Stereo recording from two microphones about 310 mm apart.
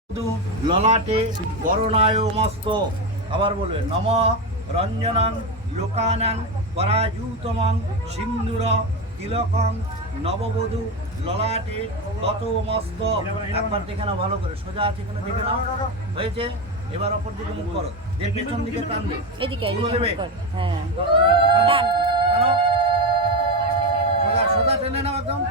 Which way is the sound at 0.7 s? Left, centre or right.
Centre.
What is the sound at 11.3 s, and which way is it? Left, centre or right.
Speech, centre.